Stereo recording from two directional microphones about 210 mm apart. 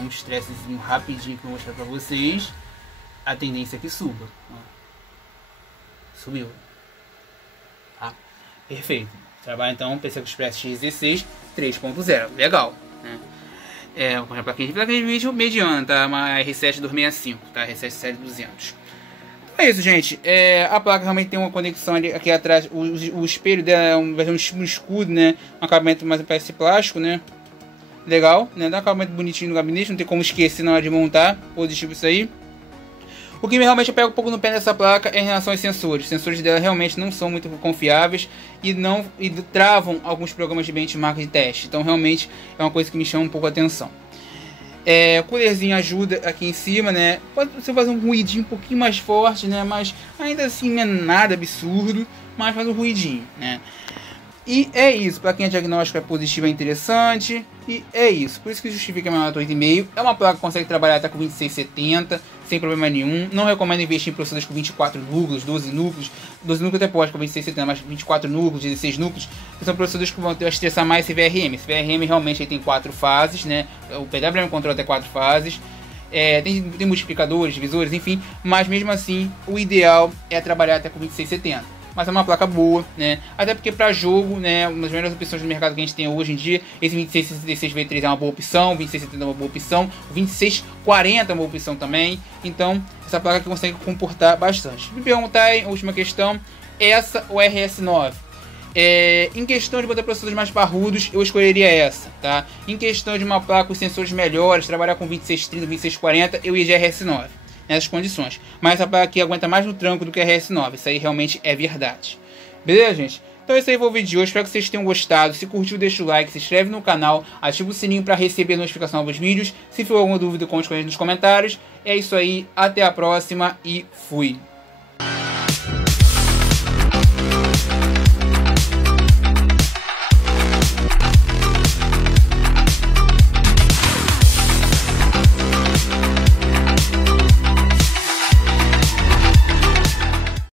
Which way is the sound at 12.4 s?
Centre (ahead or behind).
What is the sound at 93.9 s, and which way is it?
Speech, 5° left (ahead or behind).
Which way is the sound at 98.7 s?
5° left (ahead or behind).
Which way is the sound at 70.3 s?
5° left (ahead or behind).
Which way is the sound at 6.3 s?
15° right (ahead or behind).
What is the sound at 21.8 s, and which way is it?
Speech, 5° right (ahead or behind).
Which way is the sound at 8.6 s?
30° right (ahead or behind).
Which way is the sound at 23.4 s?
5° right (ahead or behind).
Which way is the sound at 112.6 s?
5° right (ahead or behind).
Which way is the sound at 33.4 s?
Centre (ahead or behind).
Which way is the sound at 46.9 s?
10° left (ahead or behind).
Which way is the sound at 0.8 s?
15° right (ahead or behind).